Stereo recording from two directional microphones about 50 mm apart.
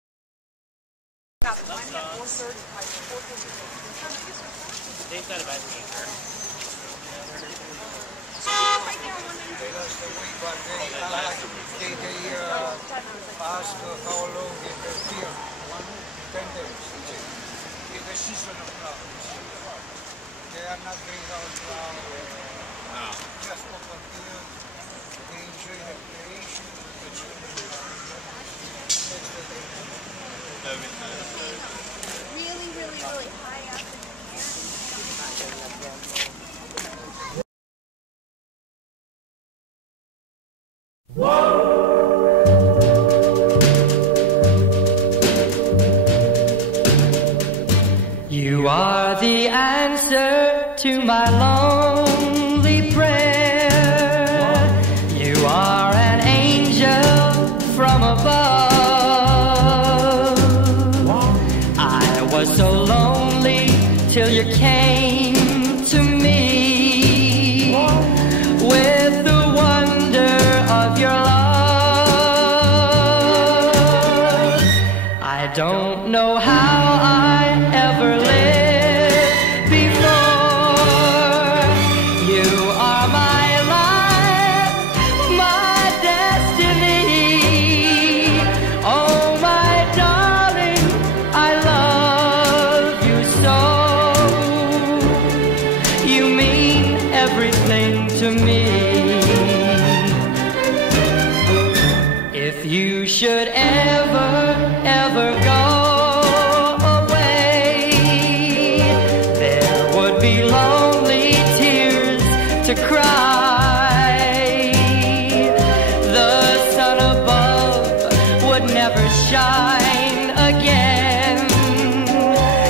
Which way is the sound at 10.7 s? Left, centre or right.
Centre.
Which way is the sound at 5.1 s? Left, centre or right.
Centre.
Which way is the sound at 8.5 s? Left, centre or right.
Centre.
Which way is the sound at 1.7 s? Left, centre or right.
Left.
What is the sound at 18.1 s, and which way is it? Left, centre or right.
Speech, right.